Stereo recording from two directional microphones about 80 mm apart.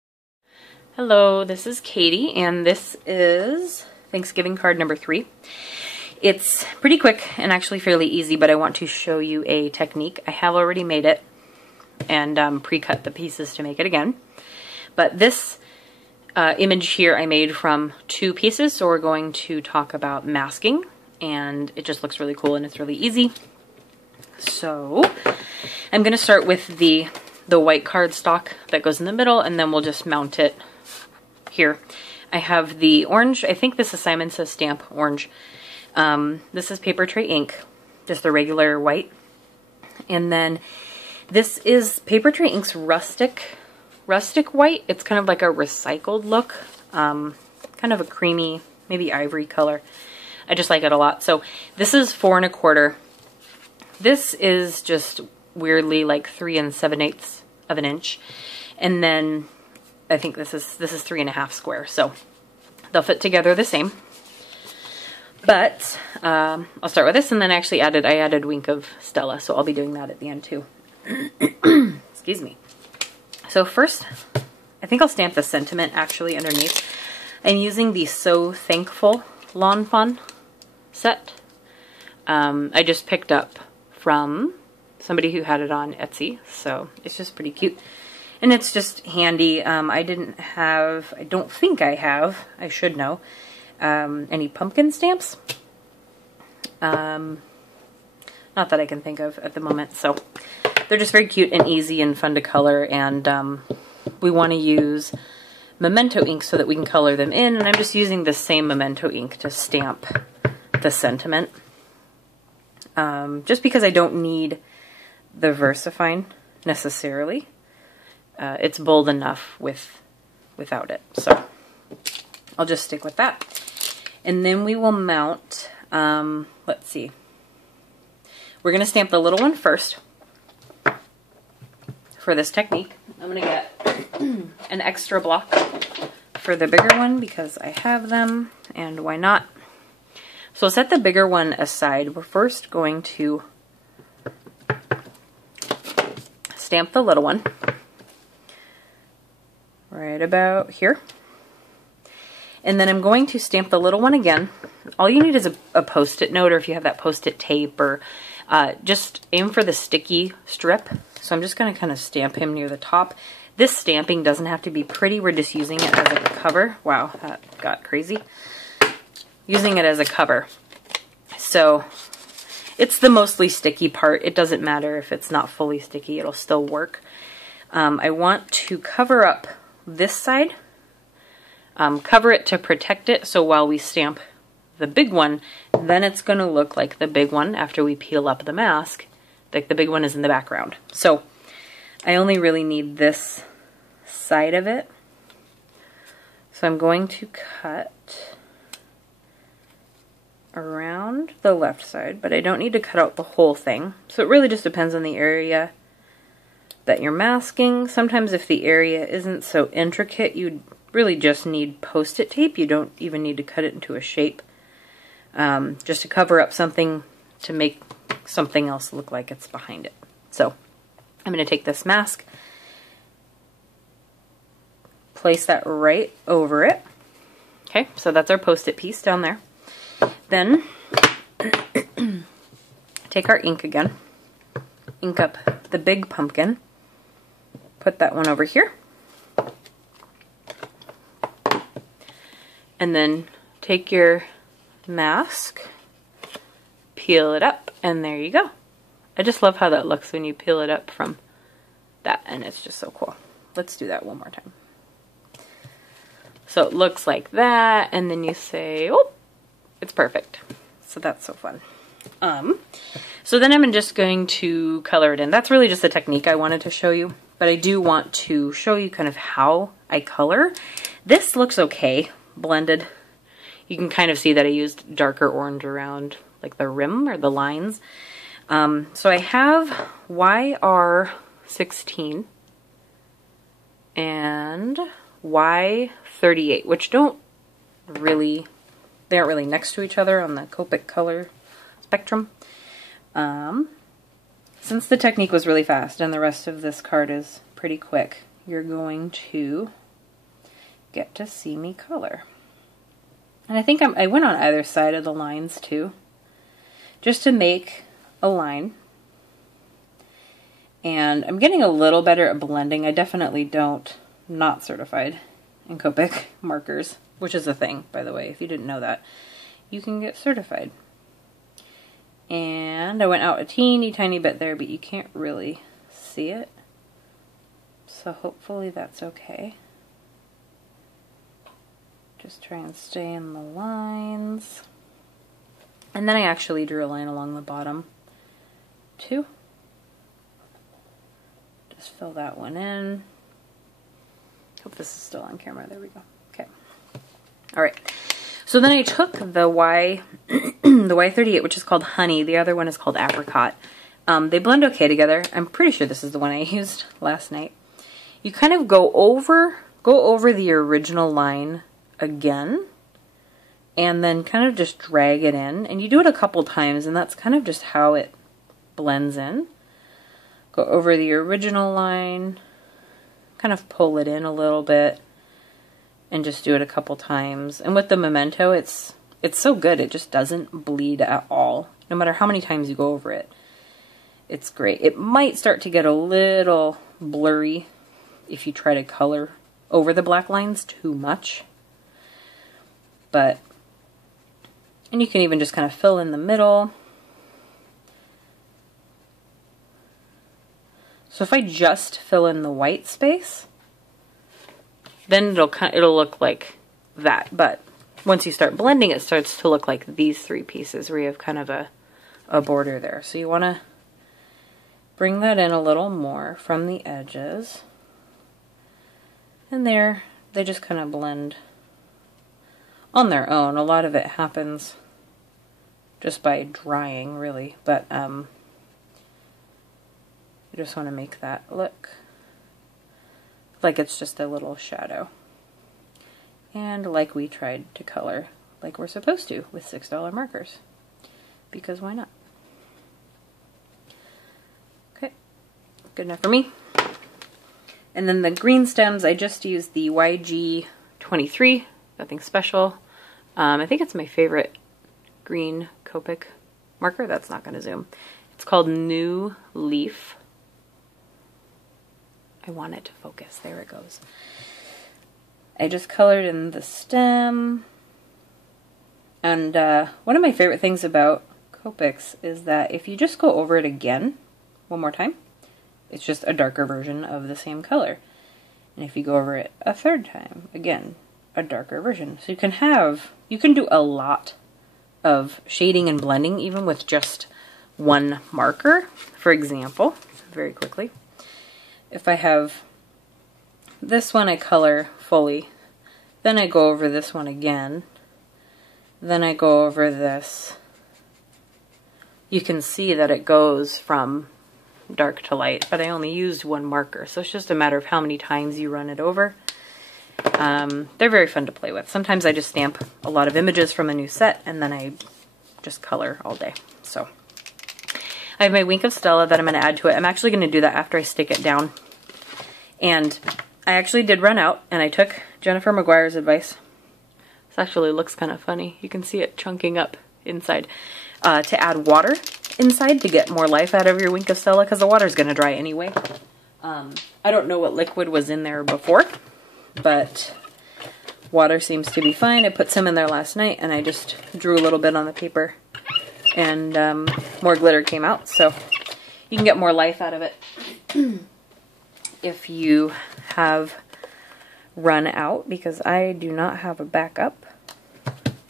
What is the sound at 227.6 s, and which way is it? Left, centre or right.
Speech, centre.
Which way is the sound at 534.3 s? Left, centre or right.
Right.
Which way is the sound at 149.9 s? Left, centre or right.
Right.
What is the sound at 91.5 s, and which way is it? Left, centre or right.
A woman's voice, right.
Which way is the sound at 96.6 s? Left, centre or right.
Right.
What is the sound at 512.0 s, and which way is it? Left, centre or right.
Speech, centre.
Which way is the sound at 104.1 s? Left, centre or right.
Right.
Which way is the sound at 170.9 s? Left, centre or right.
Right.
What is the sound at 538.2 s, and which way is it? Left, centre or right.
Speech, centre.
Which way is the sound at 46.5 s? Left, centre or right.
Right.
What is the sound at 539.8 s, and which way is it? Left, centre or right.
Speech, right.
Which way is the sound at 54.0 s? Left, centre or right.
Right.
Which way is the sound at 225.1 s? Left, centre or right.
Right.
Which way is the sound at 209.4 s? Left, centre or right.
Right.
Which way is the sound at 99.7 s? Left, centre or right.
Centre.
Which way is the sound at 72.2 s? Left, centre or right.
Right.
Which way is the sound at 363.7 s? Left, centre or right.
Right.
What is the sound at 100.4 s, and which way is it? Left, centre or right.
Speech, right.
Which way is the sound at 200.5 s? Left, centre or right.
Right.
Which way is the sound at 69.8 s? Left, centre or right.
Right.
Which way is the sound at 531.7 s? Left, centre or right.
Right.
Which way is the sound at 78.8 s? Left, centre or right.
Right.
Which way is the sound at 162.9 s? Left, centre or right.
Right.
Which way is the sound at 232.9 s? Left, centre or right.
Right.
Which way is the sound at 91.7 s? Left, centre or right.
Right.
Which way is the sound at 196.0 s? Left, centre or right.
Right.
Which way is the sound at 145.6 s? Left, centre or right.
Right.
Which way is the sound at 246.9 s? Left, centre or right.
Right.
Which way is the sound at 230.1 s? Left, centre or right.
Right.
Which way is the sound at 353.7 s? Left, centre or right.
Right.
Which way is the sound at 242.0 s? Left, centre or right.
Centre.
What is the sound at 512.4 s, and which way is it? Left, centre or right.
Speech, centre.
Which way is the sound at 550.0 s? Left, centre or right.
Left.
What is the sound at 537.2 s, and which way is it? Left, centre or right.
Speech, left.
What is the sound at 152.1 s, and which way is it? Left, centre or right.
Speech, right.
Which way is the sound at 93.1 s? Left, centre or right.
Right.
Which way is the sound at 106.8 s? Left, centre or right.
Right.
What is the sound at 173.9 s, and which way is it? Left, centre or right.
Speech, centre.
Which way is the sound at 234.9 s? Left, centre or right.
Right.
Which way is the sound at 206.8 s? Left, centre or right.
Right.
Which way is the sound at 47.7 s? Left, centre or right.
Right.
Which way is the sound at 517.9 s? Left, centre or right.
Right.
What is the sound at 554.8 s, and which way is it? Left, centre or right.
A woman's voice, right.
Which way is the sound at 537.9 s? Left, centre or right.
Centre.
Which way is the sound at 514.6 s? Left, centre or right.
Right.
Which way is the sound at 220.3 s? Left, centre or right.
Right.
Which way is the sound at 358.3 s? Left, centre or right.
Right.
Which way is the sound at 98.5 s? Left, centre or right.
Right.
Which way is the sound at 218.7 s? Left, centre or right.
Right.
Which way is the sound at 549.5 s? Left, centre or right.
Left.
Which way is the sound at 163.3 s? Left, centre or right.
Right.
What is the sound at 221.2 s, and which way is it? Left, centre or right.
Speech, right.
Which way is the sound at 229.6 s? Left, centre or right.
Right.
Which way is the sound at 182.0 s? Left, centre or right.
Right.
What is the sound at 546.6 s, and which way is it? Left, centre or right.
Speech, right.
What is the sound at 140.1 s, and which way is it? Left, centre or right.
A woman's voice, centre.